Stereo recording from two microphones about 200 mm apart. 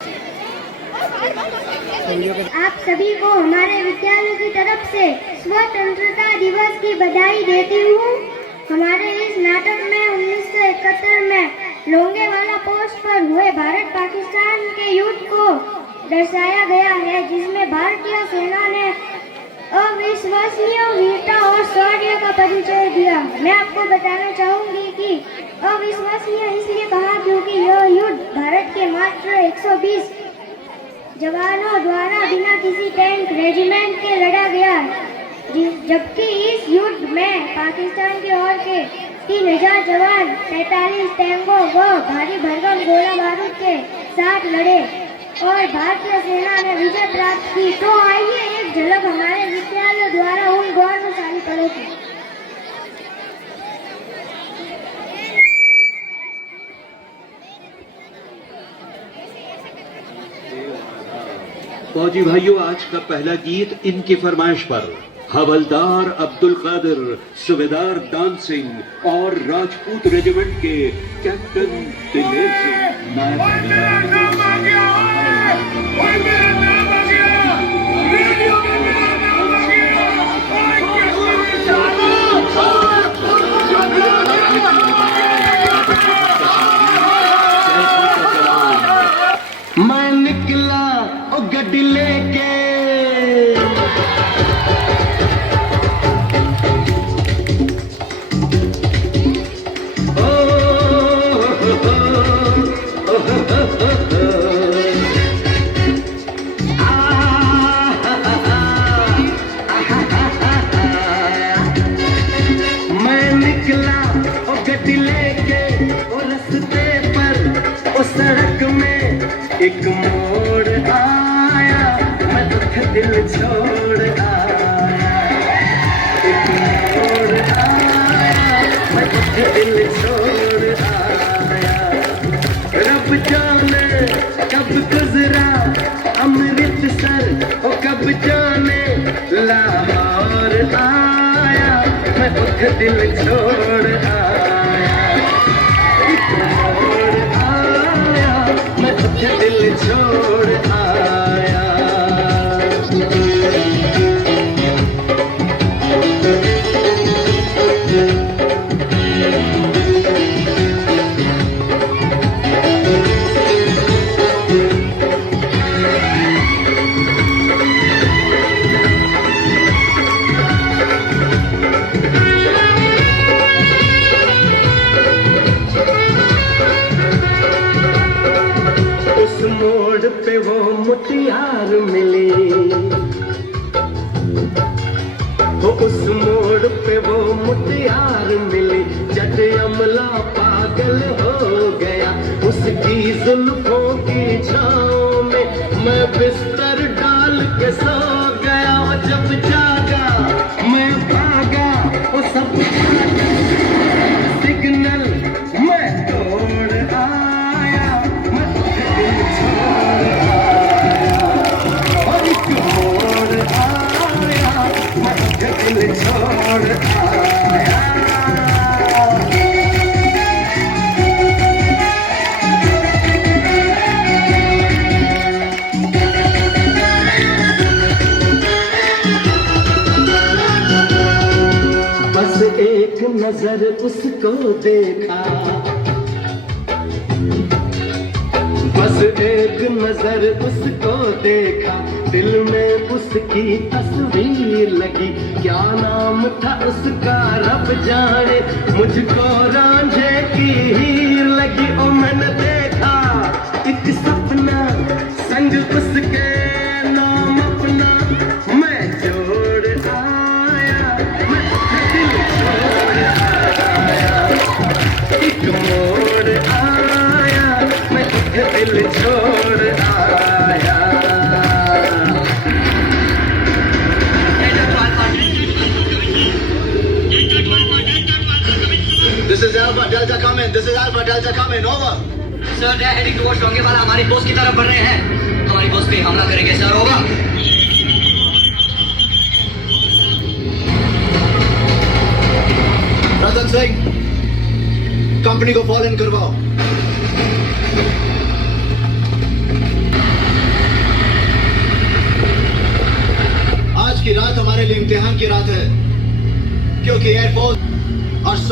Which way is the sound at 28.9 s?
45° left (ahead or behind).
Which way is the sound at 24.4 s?
40° left (ahead or behind).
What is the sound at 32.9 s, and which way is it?
A woman's voice, 45° left (ahead or behind).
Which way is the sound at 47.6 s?
45° left (ahead or behind).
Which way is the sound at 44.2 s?
45° left (ahead or behind).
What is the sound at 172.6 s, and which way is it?
Music, 40° left (ahead or behind).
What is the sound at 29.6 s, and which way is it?
A woman's voice, 45° left (ahead or behind).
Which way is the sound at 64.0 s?
55° left (ahead or behind).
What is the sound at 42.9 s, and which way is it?
Speech, 40° left (ahead or behind).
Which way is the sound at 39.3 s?
45° left (ahead or behind).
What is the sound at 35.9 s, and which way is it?
A woman's voice, 45° left (ahead or behind).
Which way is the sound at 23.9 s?
45° left (ahead or behind).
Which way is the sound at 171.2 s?
65° left (ahead or behind).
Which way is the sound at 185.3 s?
40° left (ahead or behind).